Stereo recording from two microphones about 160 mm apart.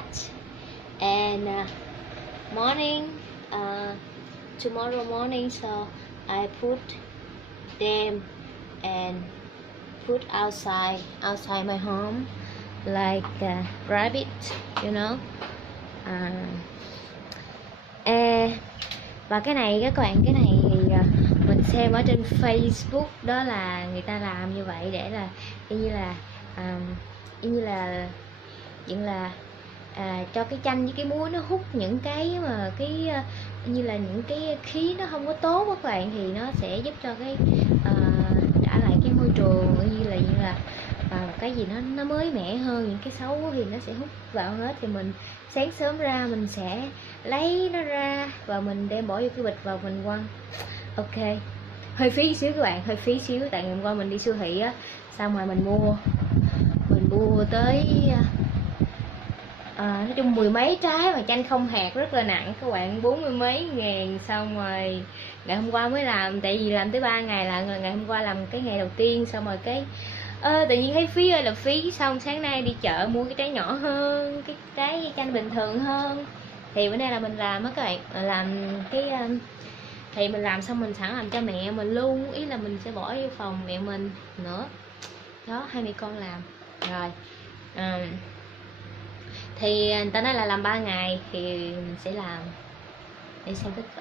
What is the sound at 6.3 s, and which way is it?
Speech, 40° left (ahead or behind).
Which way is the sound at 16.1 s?
15° left (ahead or behind).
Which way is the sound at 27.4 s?
15° left (ahead or behind).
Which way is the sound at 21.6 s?
10° left (ahead or behind).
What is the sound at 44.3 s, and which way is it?
A child's voice, 15° left (ahead or behind).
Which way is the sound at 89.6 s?
5° left (ahead or behind).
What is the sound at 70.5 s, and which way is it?
A woman's voice, 15° left (ahead or behind).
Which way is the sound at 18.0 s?
10° left (ahead or behind).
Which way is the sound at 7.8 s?
40° left (ahead or behind).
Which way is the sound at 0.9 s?
35° left (ahead or behind).